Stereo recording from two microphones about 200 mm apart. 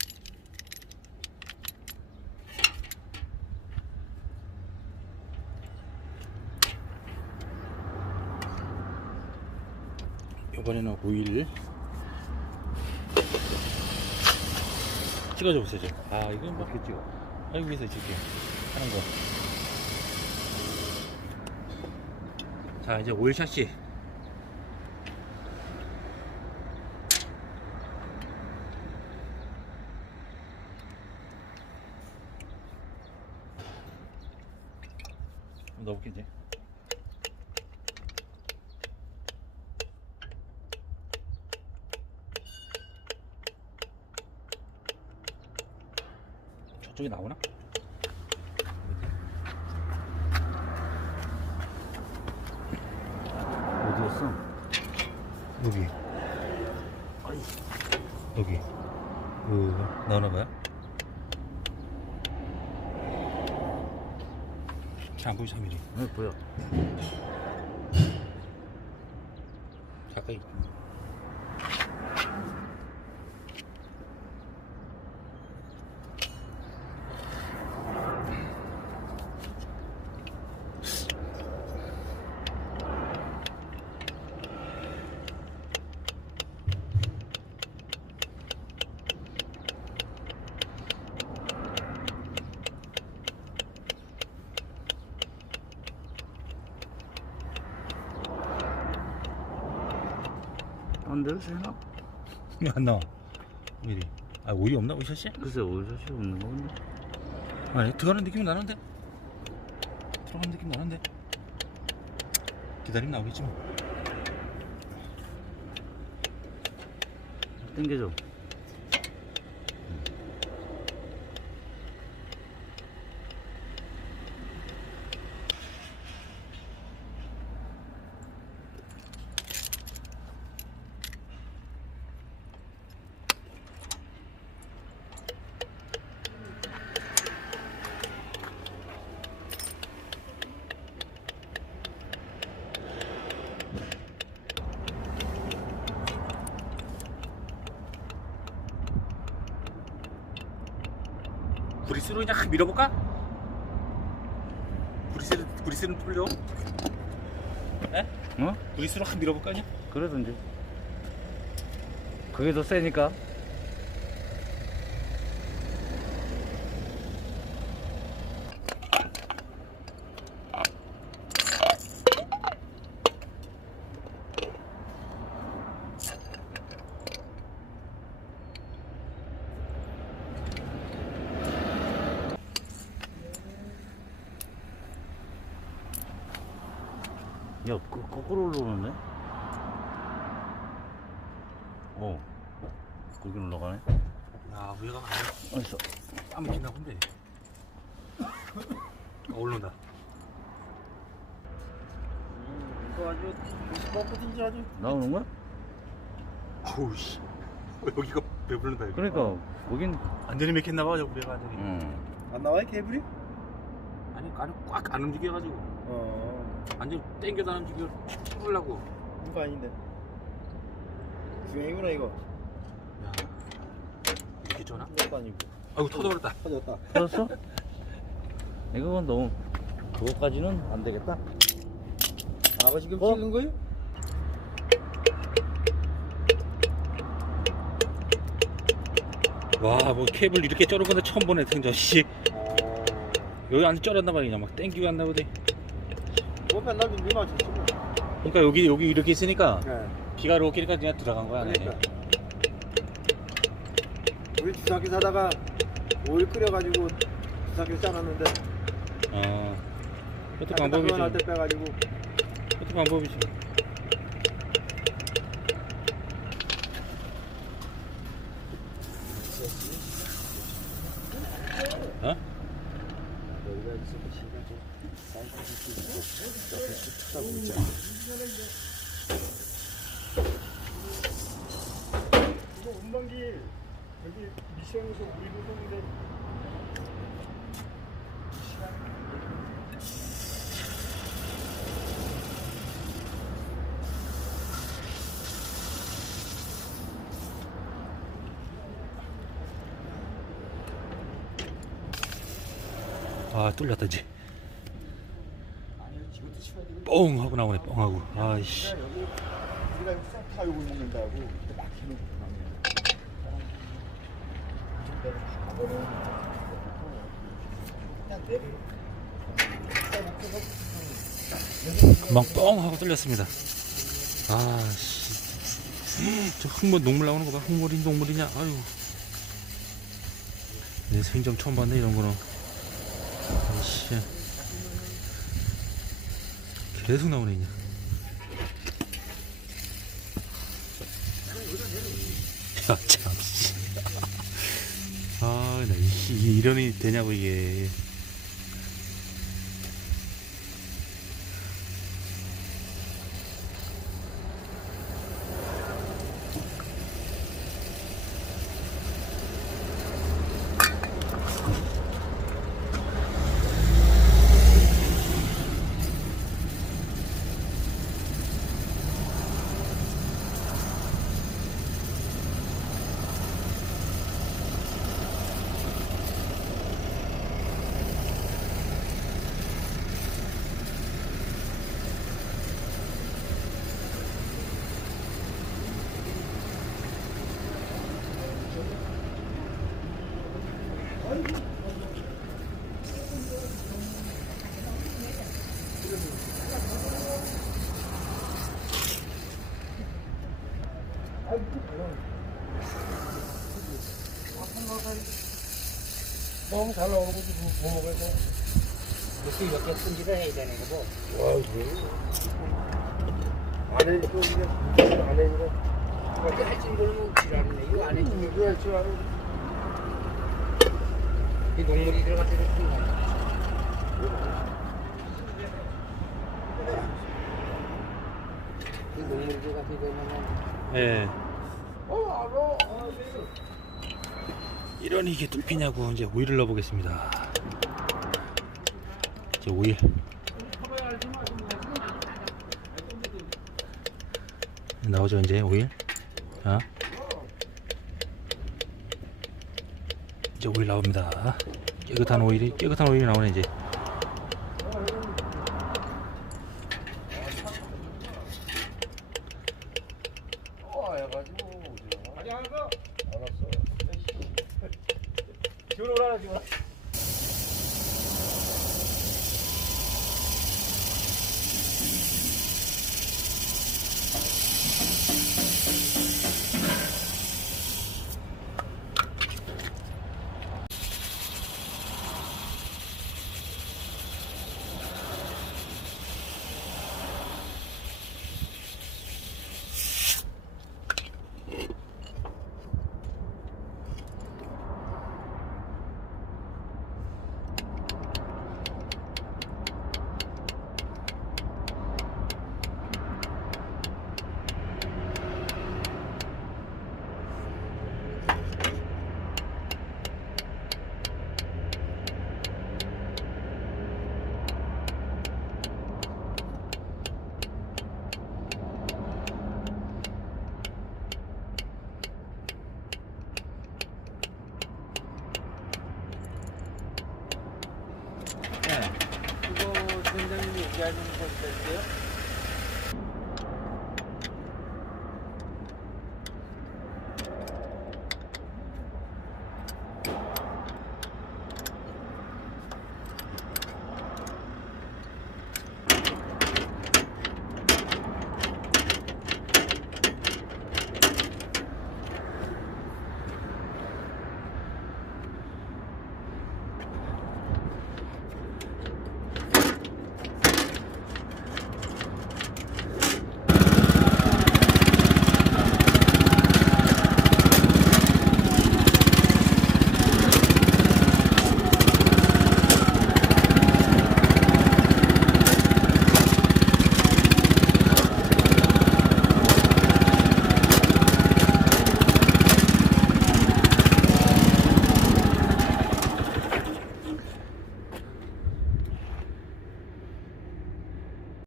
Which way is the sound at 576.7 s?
5° right (ahead or behind).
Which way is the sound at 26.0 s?
60° right (ahead or behind).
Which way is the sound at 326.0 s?
60° right (ahead or behind).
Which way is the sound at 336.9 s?
60° right (ahead or behind).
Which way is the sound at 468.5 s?
40° right (ahead or behind).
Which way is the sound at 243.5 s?
35° right (ahead or behind).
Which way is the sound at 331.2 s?
60° right (ahead or behind).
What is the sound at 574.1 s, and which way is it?
Lawn mower, centre (ahead or behind).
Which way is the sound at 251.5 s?
55° right (ahead or behind).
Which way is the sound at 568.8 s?
25° right (ahead or behind).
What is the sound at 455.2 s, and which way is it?
Bird, 40° right (ahead or behind).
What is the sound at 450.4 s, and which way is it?
Speech, 40° right (ahead or behind).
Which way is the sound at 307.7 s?
35° right (ahead or behind).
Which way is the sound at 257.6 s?
10° left (ahead or behind).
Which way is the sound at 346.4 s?
50° right (ahead or behind).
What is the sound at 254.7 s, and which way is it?
Speech, 10° left (ahead or behind).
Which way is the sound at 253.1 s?
60° right (ahead or behind).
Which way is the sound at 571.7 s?
15° right (ahead or behind).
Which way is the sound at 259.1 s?
35° right (ahead or behind).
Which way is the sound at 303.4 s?
35° right (ahead or behind).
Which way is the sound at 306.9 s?
30° right (ahead or behind).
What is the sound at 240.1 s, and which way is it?
Speech, 35° right (ahead or behind).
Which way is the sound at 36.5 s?
15° right (ahead or behind).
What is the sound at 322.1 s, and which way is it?
Speech, 30° right (ahead or behind).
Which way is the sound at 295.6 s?
Centre (ahead or behind).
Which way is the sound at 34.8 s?
Centre (ahead or behind).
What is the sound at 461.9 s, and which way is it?
Vehicle, 40° right (ahead or behind).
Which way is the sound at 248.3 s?
30° right (ahead or behind).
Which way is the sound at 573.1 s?
Centre (ahead or behind).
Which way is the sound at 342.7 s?
35° right (ahead or behind).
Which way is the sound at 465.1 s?
40° right (ahead or behind).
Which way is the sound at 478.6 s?
25° right (ahead or behind).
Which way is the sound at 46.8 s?
30° right (ahead or behind).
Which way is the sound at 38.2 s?
15° right (ahead or behind).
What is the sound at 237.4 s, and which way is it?
Cowbell, 50° right (ahead or behind).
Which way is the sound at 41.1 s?
10° right (ahead or behind).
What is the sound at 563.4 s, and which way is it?
Vehicle, 10° left (ahead or behind).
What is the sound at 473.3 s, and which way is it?
Snake, 40° right (ahead or behind).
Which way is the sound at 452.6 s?
50° right (ahead or behind).